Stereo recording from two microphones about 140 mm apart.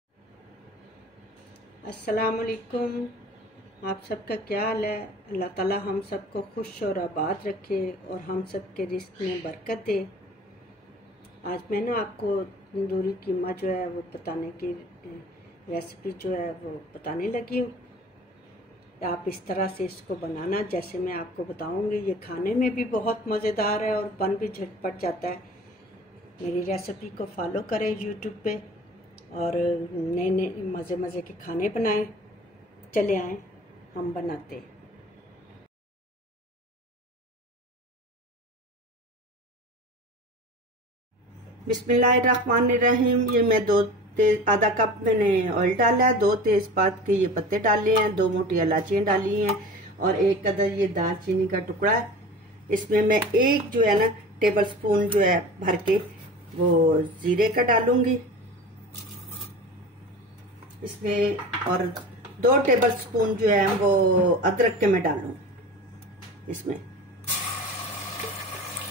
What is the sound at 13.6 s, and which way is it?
Speech, 75° left (ahead or behind).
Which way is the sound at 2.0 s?
90° left.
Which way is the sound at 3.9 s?
90° left.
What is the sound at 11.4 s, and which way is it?
A woman's voice, 90° left.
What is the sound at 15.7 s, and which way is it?
A woman's voice, 90° left.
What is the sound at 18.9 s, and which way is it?
A woman's voice, 90° left.